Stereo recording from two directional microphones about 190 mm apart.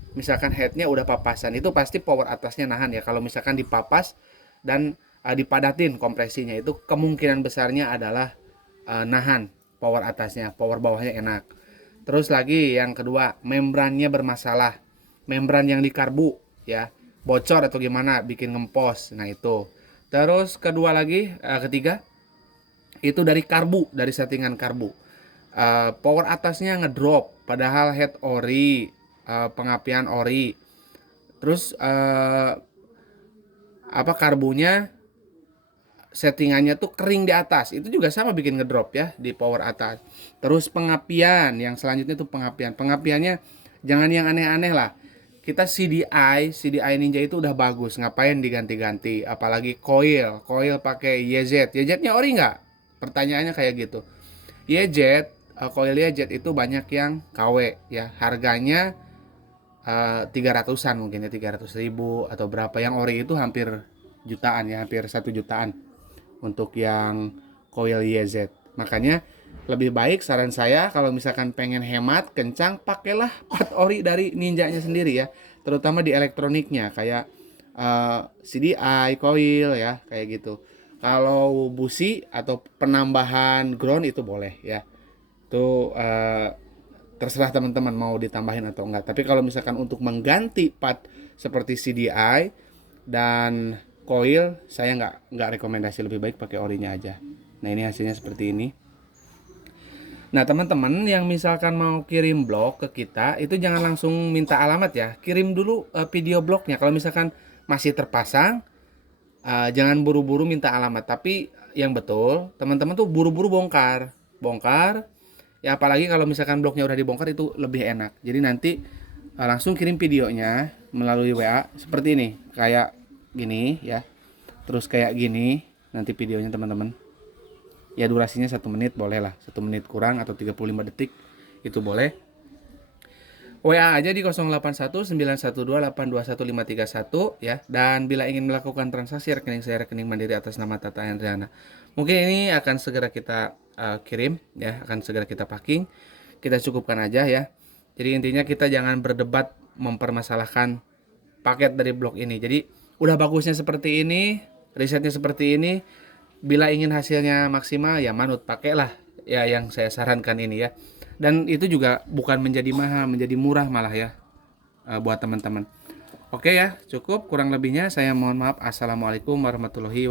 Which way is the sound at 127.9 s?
40° right (ahead or behind).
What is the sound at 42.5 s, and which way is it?
Speech, 50° right (ahead or behind).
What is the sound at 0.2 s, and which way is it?
Speech, 50° right (ahead or behind).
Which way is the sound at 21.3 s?
55° right (ahead or behind).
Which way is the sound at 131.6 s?
65° right (ahead or behind).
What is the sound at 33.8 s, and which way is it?
Speech, 55° right (ahead or behind).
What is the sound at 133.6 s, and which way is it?
Speech, 55° right (ahead or behind).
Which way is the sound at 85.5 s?
45° right (ahead or behind).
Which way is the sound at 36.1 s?
50° right (ahead or behind).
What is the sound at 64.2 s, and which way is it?
Speech, 50° right (ahead or behind).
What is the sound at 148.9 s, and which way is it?
Speech, 60° right (ahead or behind).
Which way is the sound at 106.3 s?
45° right (ahead or behind).